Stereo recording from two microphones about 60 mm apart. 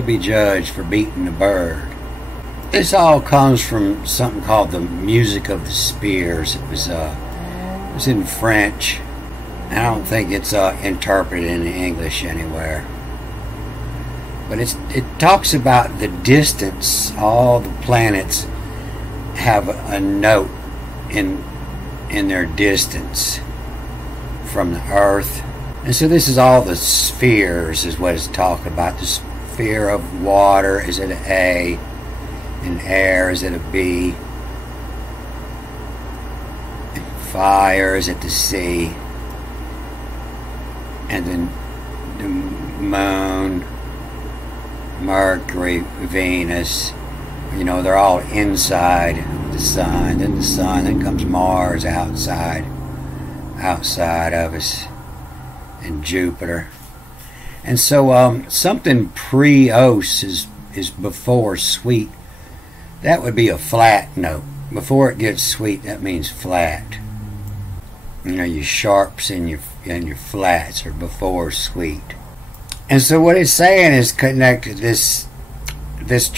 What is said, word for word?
be judged for beating the bird. This all comes from something called the Music of the Spheres. It was uh, it was in French. I don't think it's uh, interpreted in English anywhere. But it's, it talks about the distance. All the planets have a note in in their distance from the Earth. And so this is all the spheres is what it's talking about. The sphere of water is at an A, and air is at a B, and fire is at the C, and then the moon, Mercury, Venus, you know, they're all inside the sun. Then the sun, then comes Mars outside, outside of us, and Jupiter. And so um, something pre-os is, is before sweet. That would be a flat note. Before it gets sweet, that means flat. You know, your sharps and your, and your flats are before sweet. And so what it's saying is connected this, this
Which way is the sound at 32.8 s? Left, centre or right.
Centre.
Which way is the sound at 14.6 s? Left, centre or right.
Centre.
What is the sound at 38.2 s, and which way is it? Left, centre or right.
Speech, centre.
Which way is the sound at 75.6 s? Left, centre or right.
Centre.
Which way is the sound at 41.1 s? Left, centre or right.
Centre.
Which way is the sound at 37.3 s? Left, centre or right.
Centre.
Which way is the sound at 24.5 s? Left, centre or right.
Centre.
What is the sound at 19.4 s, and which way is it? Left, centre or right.
Speech, centre.